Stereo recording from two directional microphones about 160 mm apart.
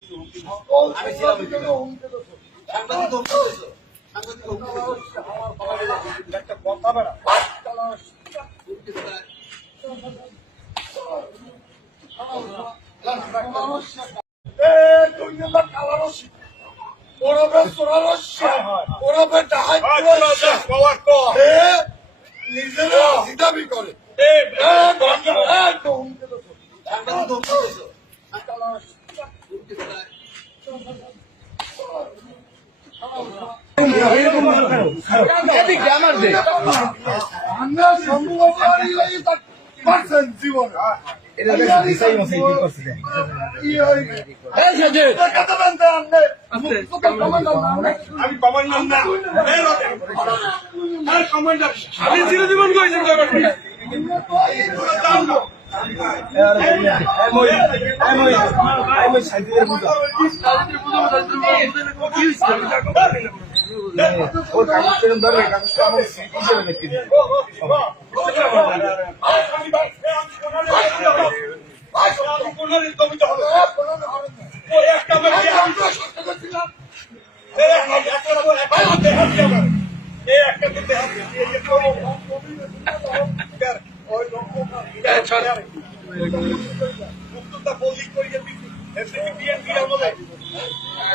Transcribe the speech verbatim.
নিজেরা হিদাবি করে জীবন আমি কমান্ডার না কমান্ডার আমি চিরজীবন করেছেন ওর কাগজ ধরবে কাগজটা আমার স্মৃতি হিসেবে দেখতে দিই মুক্ততা বলি করিয়ে বিএনপি আমলে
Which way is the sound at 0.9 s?
Centre (ahead or behind).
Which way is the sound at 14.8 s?
Centre (ahead or behind).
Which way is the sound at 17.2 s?
Centre (ahead or behind).